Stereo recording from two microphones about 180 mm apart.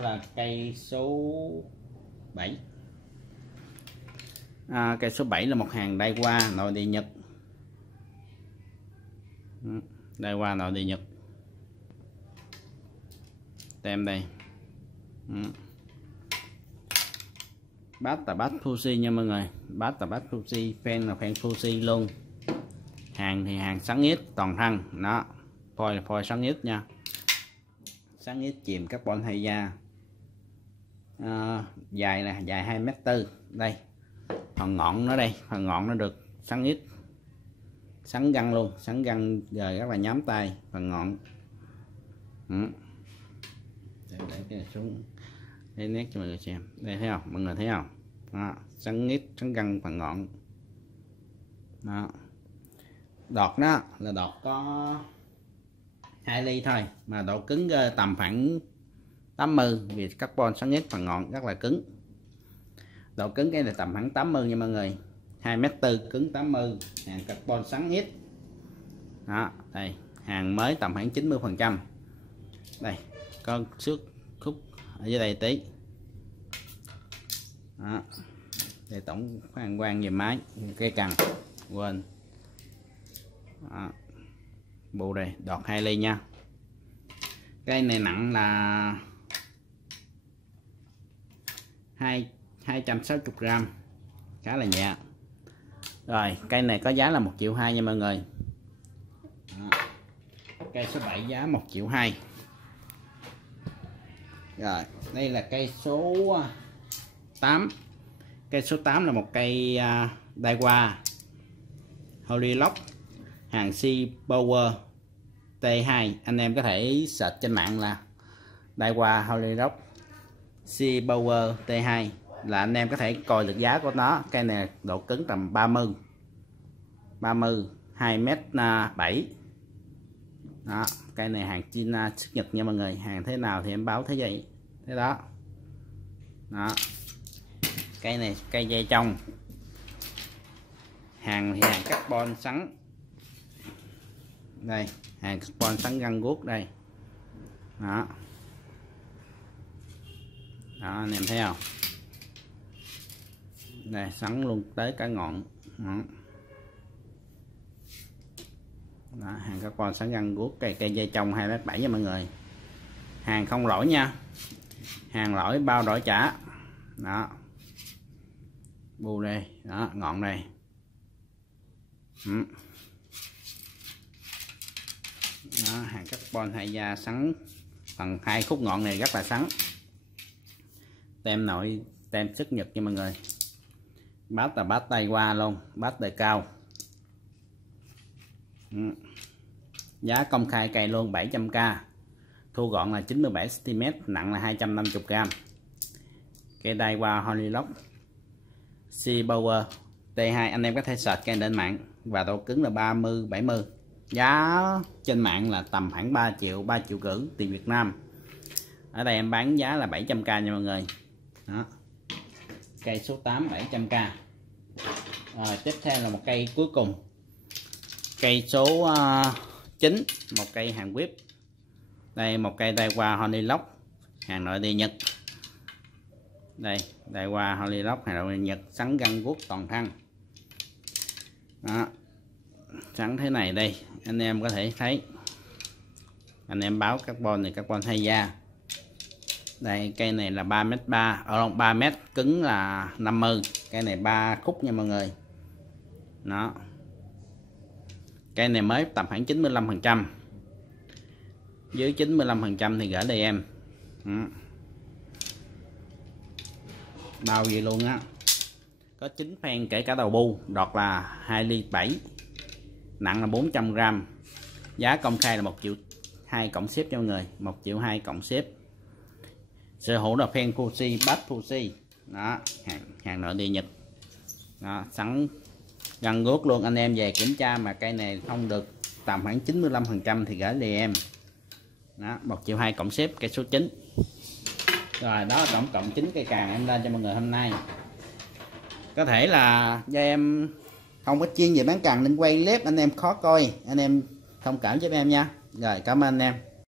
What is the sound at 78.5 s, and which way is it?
Speech, 25° left (ahead or behind).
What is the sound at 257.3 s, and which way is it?
Cutlery, 50° right (ahead or behind).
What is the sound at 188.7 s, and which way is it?
Speech, 35° right (ahead or behind).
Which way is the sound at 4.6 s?
10° right (ahead or behind).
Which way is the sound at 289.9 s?
10° right (ahead or behind).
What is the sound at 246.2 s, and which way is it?
Speech, centre (ahead or behind).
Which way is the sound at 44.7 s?
70° right (ahead or behind).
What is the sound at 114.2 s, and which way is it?
Speech, 40° right (ahead or behind).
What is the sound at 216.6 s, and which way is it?
Speech, 70° right (ahead or behind).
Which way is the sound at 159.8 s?
10° right (ahead or behind).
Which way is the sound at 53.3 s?
30° left (ahead or behind).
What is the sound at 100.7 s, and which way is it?
Speech, 60° right (ahead or behind).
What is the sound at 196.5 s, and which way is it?
Speech, 15° right (ahead or behind).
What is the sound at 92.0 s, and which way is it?
Speech, 45° right (ahead or behind).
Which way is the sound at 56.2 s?
55° right (ahead or behind).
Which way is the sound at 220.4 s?
10° right (ahead or behind).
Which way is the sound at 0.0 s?
45° right (ahead or behind).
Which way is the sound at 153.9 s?
10° right (ahead or behind).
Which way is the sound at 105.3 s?
55° right (ahead or behind).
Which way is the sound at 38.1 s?
15° left (ahead or behind).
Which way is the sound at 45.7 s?
5° right (ahead or behind).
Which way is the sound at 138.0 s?
Centre (ahead or behind).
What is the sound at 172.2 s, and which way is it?
Speech, 10° left (ahead or behind).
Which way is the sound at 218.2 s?
35° right (ahead or behind).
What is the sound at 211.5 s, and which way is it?
Speech, 65° right (ahead or behind).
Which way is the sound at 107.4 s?
60° right (ahead or behind).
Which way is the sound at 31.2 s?
15° left (ahead or behind).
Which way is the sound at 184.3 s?
30° right (ahead or behind).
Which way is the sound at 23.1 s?
5° right (ahead or behind).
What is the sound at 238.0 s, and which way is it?
Speech, 15° left (ahead or behind).